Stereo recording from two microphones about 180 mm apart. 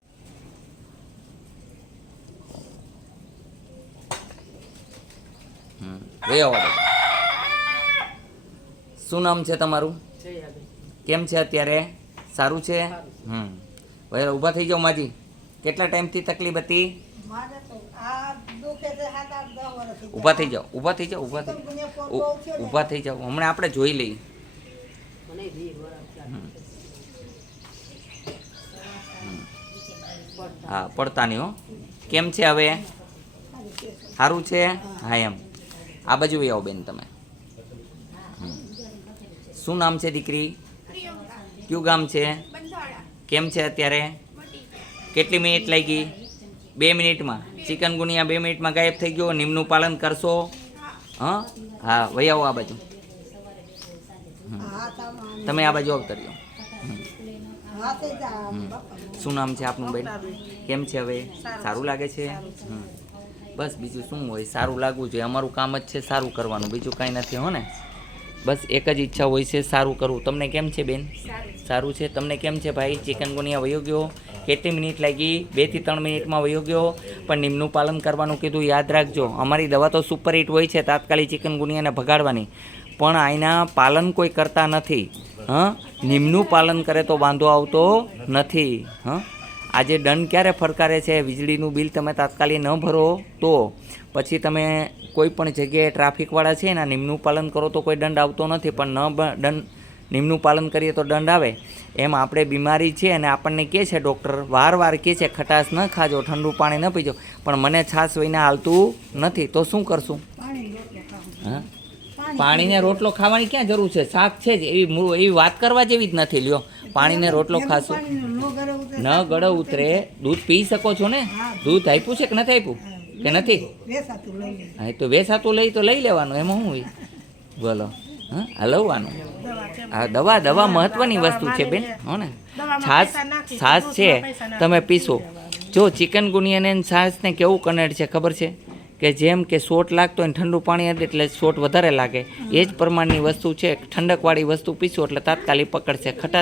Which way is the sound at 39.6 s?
15° left (ahead or behind).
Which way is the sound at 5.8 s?
Centre (ahead or behind).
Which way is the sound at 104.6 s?
20° right (ahead or behind).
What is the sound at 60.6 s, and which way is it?
A man's voice, 10° left (ahead or behind).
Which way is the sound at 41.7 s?
10° left (ahead or behind).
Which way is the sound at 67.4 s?
15° left (ahead or behind).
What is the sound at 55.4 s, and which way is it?
A man's voice, 10° left (ahead or behind).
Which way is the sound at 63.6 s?
5° right (ahead or behind).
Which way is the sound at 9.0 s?
20° right (ahead or behind).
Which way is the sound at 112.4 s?
30° right (ahead or behind).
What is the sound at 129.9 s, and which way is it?
Speech, 20° right (ahead or behind).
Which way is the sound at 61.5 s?
Centre (ahead or behind).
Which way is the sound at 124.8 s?
30° right (ahead or behind).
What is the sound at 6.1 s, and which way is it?
Chicken, 25° right (ahead or behind).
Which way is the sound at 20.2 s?
Centre (ahead or behind).